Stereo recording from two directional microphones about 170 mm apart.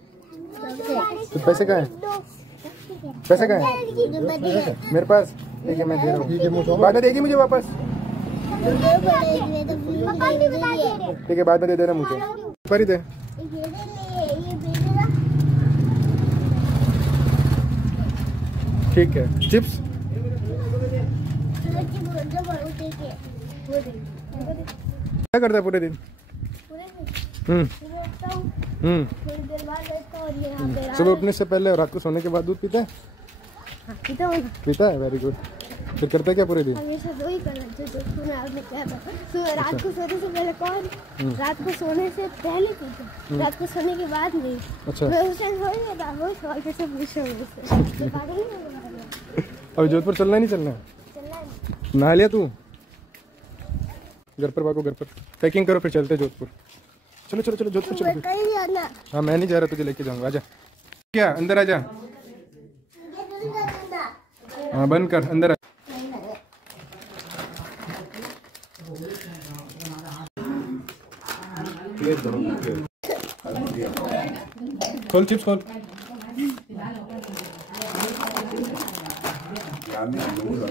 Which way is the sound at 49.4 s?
5° left (ahead or behind).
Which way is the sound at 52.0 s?
20° left (ahead or behind).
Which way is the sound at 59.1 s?
5° left (ahead or behind).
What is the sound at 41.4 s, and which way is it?
Speech, 20° left (ahead or behind).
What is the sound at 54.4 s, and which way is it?
Speech, 10° left (ahead or behind).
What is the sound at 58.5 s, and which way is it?
Speech, 20° left (ahead or behind).